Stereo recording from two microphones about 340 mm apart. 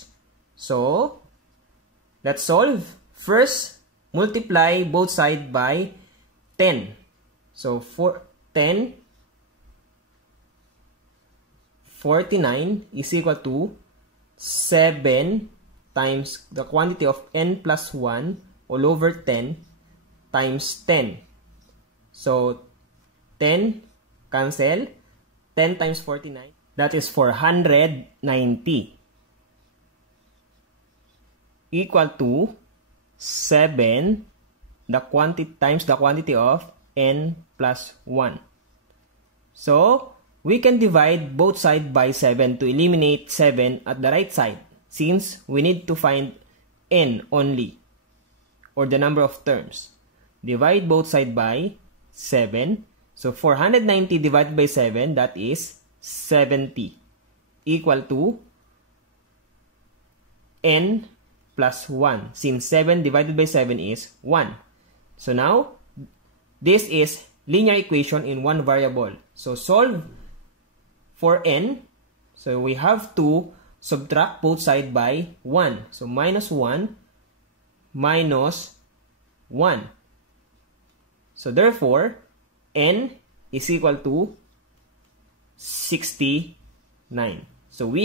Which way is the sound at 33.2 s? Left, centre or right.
Right.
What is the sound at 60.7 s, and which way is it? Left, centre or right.
Speech, right.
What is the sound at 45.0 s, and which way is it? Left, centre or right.
Speech, right.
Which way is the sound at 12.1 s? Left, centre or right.
Centre.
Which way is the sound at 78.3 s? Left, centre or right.
Centre.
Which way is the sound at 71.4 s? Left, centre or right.
Right.